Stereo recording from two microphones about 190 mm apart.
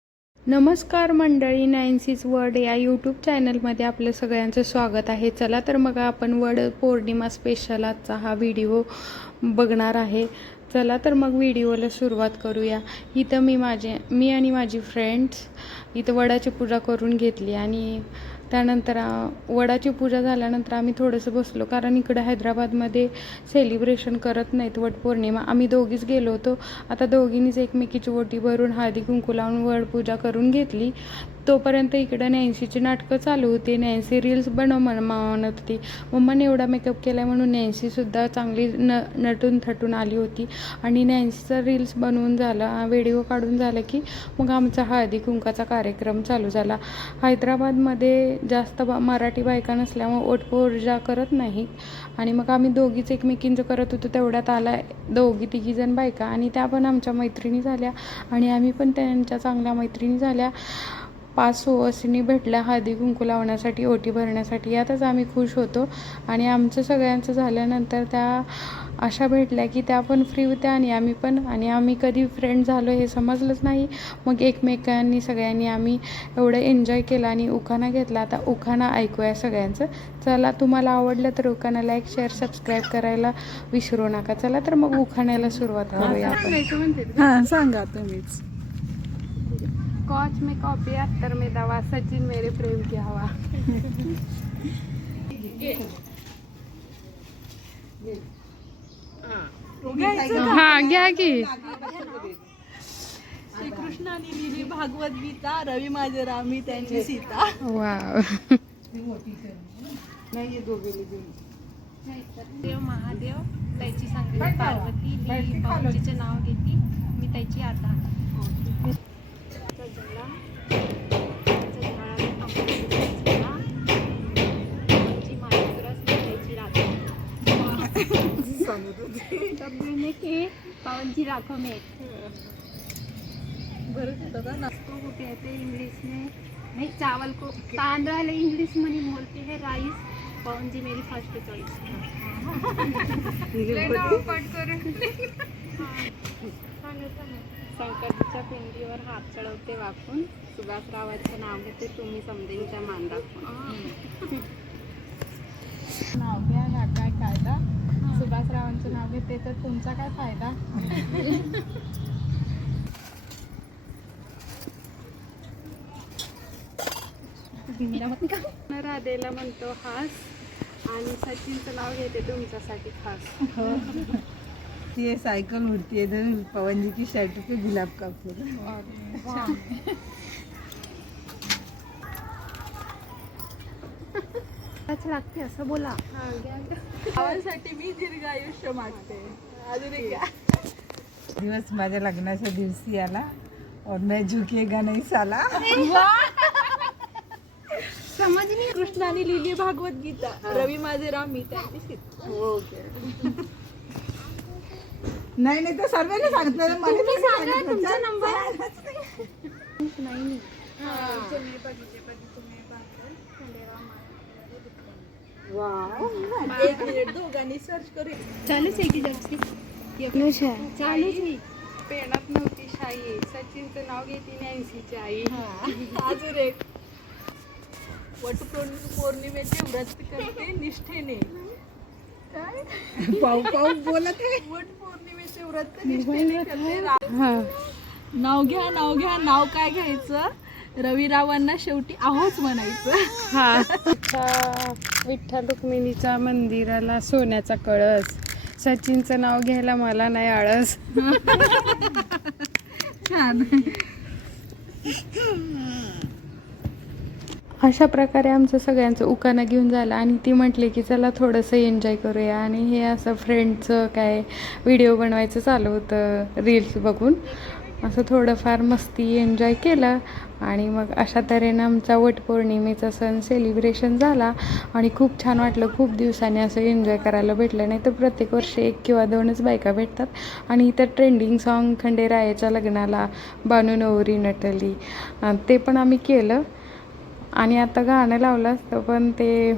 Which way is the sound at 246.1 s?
40° right (ahead or behind).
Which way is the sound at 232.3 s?
20° right (ahead or behind).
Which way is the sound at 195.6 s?
40° right (ahead or behind).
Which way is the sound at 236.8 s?
15° right (ahead or behind).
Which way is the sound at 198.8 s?
5° right (ahead or behind).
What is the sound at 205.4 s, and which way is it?
A woman's voice, 15° left (ahead or behind).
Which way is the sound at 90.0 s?
20° right (ahead or behind).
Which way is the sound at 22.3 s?
5° left (ahead or behind).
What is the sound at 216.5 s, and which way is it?
Speech, 55° right (ahead or behind).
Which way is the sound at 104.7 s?
Centre (ahead or behind).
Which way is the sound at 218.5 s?
35° left (ahead or behind).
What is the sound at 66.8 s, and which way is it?
Speech, centre (ahead or behind).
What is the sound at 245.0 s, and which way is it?
Speech, 20° left (ahead or behind).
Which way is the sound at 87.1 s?
10° right (ahead or behind).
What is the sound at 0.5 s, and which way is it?
A woman's voice, 5° left (ahead or behind).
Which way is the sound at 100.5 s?
5° right (ahead or behind).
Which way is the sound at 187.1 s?
10° right (ahead or behind).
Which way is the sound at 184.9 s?
10° left (ahead or behind).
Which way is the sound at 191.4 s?
20° right (ahead or behind).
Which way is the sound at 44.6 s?
Centre (ahead or behind).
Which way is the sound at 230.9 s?
15° right (ahead or behind).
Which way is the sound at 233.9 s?
50° right (ahead or behind).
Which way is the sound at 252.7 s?
65° right (ahead or behind).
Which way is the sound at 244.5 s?
5° left (ahead or behind).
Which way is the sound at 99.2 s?
50° left (ahead or behind).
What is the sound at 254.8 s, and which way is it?
Speech, 45° right (ahead or behind).